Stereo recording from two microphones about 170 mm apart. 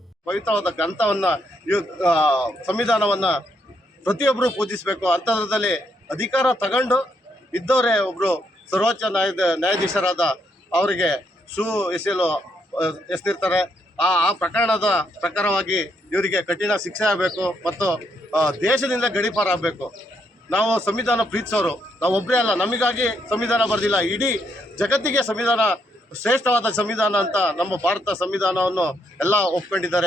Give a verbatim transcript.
ಪವಿತ್ರವಾದ ಗ್ರಂಥವನ್ನು ಸಂವಿಧಾನವನ್ನು ಪ್ರತಿಯೊಬ್ಬರು ಪೂಜಿಸಬೇಕು. ಅಂಥದ್ರಲ್ಲಿ ಅಧಿಕಾರ ತಗೊಂಡು ಇದ್ದವರೇ ಒಬ್ಬರು ಸರ್ವೋಚ್ಚ ನ್ಯಾಯ ನ್ಯಾಯಾಧೀಶರಾದ ಅವರಿಗೆ ಶೂ ಎಸೆಯಲು ಎಸೆದಿರ್ತಾರೆ. ಆ ಆ ಪ್ರಕರಣದ ಪ್ರಕಾರವಾಗಿ ಇವರಿಗೆ ಕಠಿಣ ಶಿಕ್ಷೆ ಆಗಬೇಕು ಮತ್ತು ದೇಶದಿಂದ ಗಡೀಪಾರಾಗಬೇಕು. ನಾವು ಸಂವಿಧಾನ ಪ್ರೀತಿಸೋರು, ನಾವು ಒಬ್ಬರೇ ಅಲ್ಲ, ನಮಗಾಗಿ ಸಂವಿಧಾನ ಬರೆದಿಲ್ಲ, ಇಡೀ ಜಗತ್ತಿಗೆ ಸಂವಿಧಾನ ಶ್ರೇಷ್ಠವಾದ ಸಂವಿಧಾನ ಅಂತ ನಮ್ಮ ಭಾರತ ಸಂವಿಧಾನವನ್ನು ಎಲ್ಲ ಒಪ್ಕೊಂಡಿದ್ದಾರೆ.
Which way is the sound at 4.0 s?
5° left (ahead or behind).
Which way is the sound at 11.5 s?
Centre (ahead or behind).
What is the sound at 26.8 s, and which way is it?
A man's voice, 5° left (ahead or behind).